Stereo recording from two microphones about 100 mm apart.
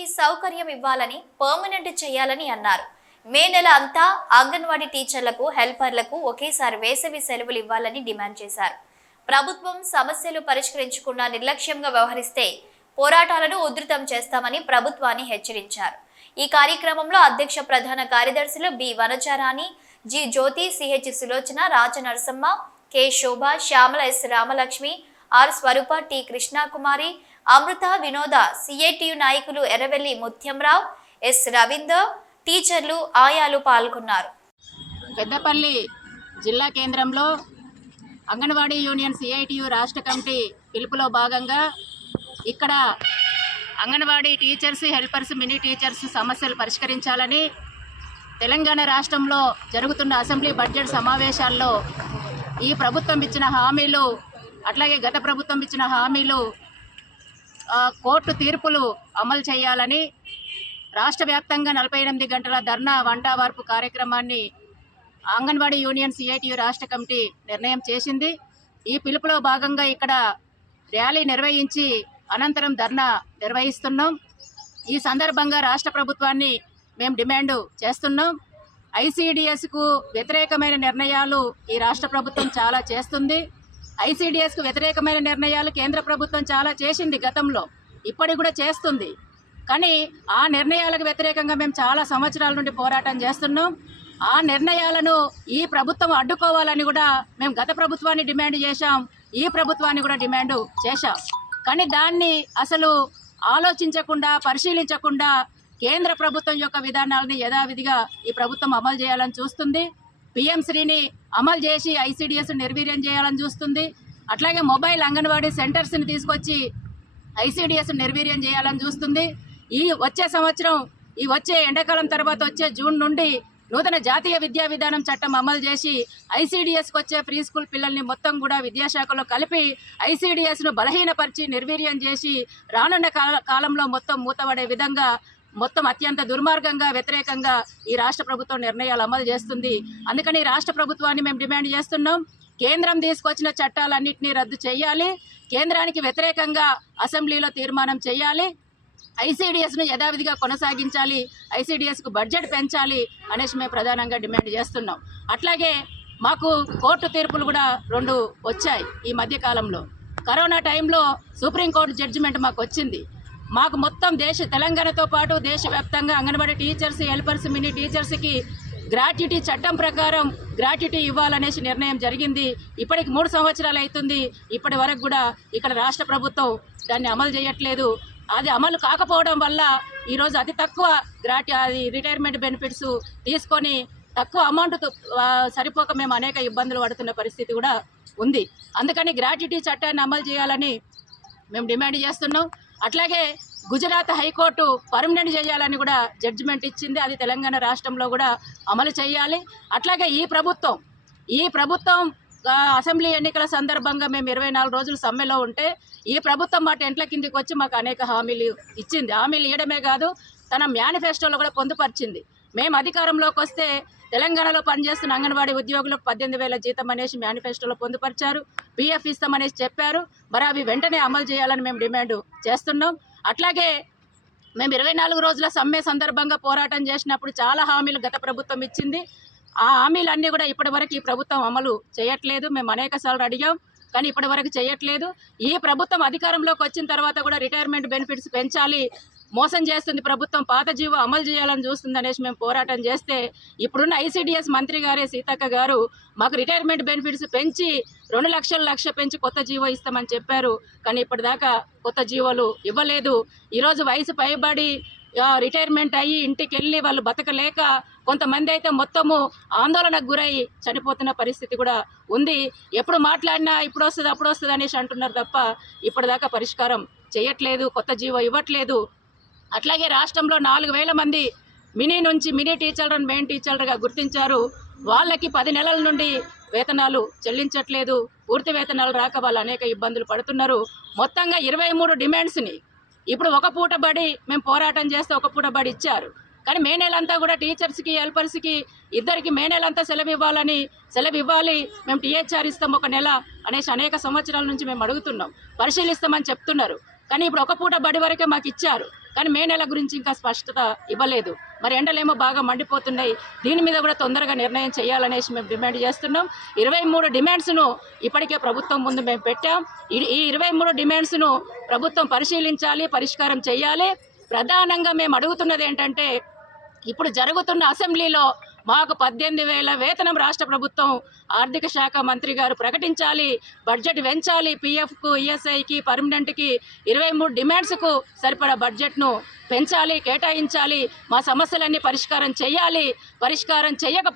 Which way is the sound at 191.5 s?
35° left (ahead or behind).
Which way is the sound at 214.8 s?
30° left (ahead or behind).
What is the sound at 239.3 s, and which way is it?
A woman's voice, 35° left (ahead or behind).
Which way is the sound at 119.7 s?
35° left (ahead or behind).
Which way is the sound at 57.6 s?
30° left (ahead or behind).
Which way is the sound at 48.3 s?
35° left (ahead or behind).